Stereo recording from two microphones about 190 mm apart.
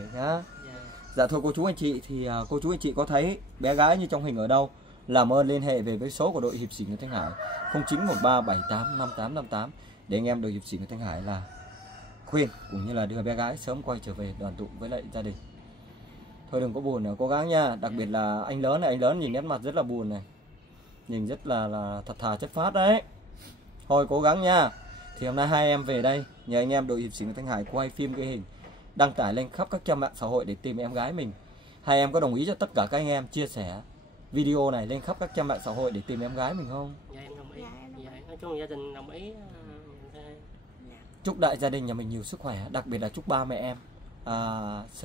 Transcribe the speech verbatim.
nhá. Dạ thưa cô chú anh chị, thì cô chú anh chị có thấy bé gái như trong hình ở đâu? Làm ơn liên hệ về với số của đội hiệp sĩ Nguyễn Thanh Hải không chín một ba bảy tám năm tám năm tám để anh em đội hiệp sĩ Nguyễn Thanh Hải là khuyên cũng như là đưa bé gái sớm quay trở về đoàn tụ với lại gia đình. Thôi đừng có buồn nữa, cố gắng nha. Đặc biệt là anh lớn này, anh lớn nhìn nét mặt rất là buồn này, nhìn rất là là thật thà chất phát đấy. Thôi cố gắng nha. Thì hôm nay hai em về đây nhờ anh em đội hiệp sĩ Nguyễn Thanh Hải quay phim cái hình đăng tải lên khắp các trang mạng xã hội để tìm em gái mình. Hai em có đồng ý cho tất cả các anh em chia sẻ video này lên khắp các trang mạng xã hội để tìm em gái mình không? Dạ em đồng ý. Dạ, nói chung gia đình đồng ý. Chúc đại gia đình nhà mình nhiều sức khỏe, đặc biệt là chúc ba mẹ em à,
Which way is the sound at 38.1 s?
5° right (ahead or behind).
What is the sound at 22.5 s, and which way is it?
Speech, 25° right (ahead or behind).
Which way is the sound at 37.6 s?
15° left (ahead or behind).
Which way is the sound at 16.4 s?
25° right (ahead or behind).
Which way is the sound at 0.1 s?
20° right (ahead or behind).